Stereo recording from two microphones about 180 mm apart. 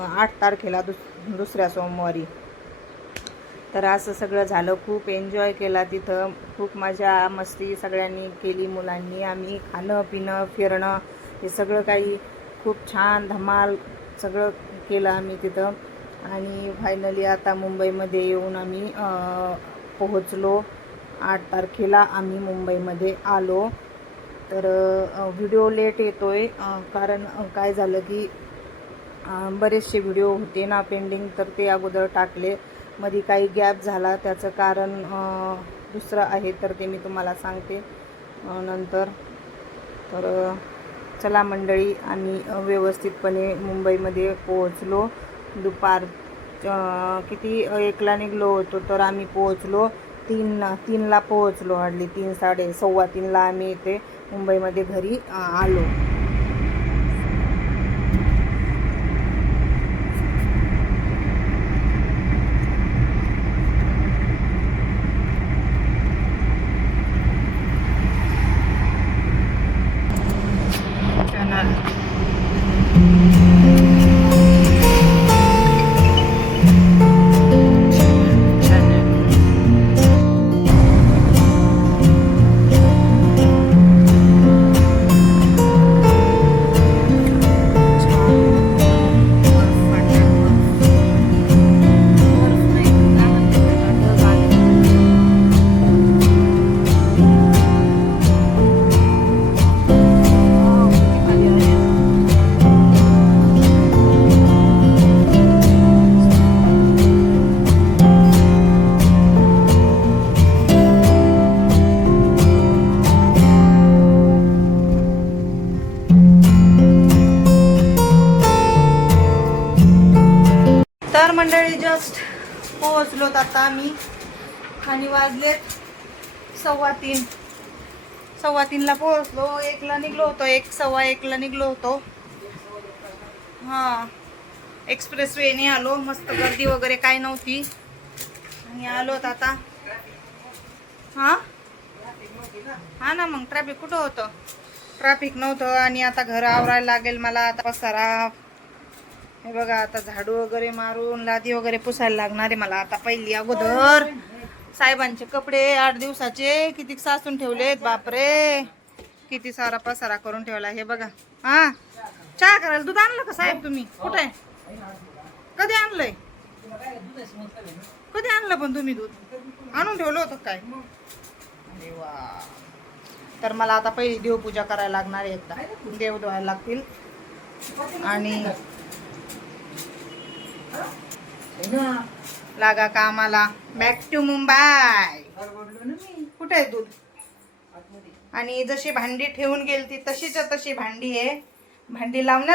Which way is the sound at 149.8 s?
10° left (ahead or behind).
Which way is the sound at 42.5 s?
25° left (ahead or behind).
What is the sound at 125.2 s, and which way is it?
A woman's voice, 25° left (ahead or behind).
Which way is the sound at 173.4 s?
Centre (ahead or behind).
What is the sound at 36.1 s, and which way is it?
A woman's voice, 15° left (ahead or behind).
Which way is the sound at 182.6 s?
5° right (ahead or behind).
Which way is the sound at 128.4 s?
Centre (ahead or behind).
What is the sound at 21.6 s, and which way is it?
Speech, 30° left (ahead or behind).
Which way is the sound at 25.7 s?
15° left (ahead or behind).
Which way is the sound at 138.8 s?
Centre (ahead or behind).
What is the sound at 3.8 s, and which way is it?
Speech, 15° left (ahead or behind).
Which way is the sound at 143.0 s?
Centre (ahead or behind).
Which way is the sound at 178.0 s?
Centre (ahead or behind).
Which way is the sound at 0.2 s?
15° left (ahead or behind).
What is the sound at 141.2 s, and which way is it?
Speech, 15° left (ahead or behind).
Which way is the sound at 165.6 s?
Centre (ahead or behind).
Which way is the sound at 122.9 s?
15° left (ahead or behind).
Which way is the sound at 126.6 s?
20° left (ahead or behind).